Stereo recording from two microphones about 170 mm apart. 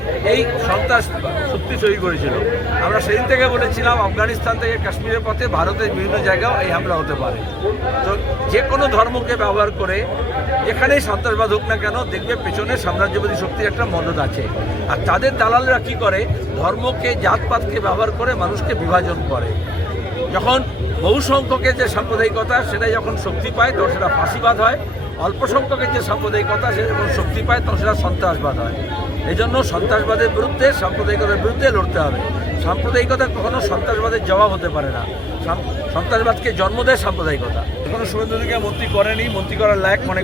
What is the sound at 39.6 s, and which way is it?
A man's voice, centre (ahead or behind).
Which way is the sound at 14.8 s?
Centre (ahead or behind).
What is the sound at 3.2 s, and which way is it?
Speech, centre (ahead or behind).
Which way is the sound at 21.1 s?
5° left (ahead or behind).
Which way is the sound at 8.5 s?
Centre (ahead or behind).